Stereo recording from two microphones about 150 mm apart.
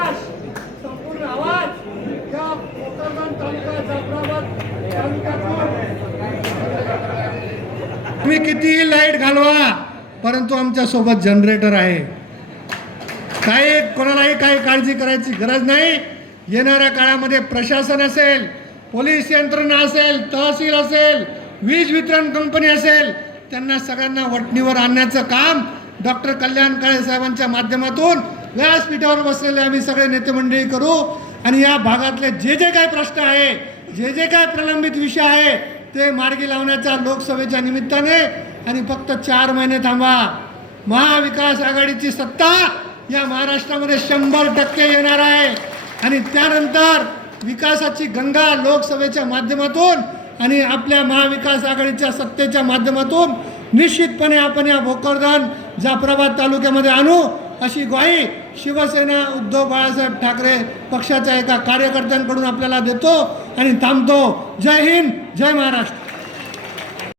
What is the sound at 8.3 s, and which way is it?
A man's voice, 90° right.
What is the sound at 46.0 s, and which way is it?
A man's voice, 60° right (ahead or behind).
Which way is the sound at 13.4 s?
75° right (ahead or behind).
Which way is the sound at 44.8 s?
65° right (ahead or behind).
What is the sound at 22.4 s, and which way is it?
A man's voice, 90° right.